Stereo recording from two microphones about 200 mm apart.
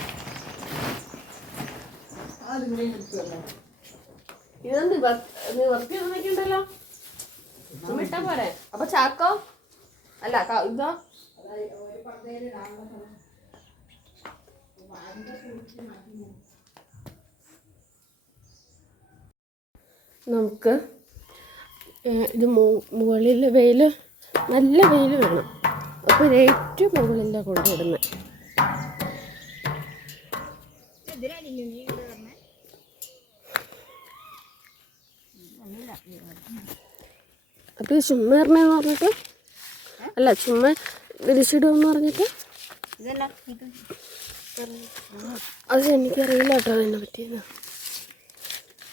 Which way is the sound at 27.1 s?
20° right (ahead or behind).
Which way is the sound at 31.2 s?
5° right (ahead or behind).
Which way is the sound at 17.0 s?
5° right (ahead or behind).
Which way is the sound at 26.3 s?
35° right (ahead or behind).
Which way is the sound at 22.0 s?
35° right (ahead or behind).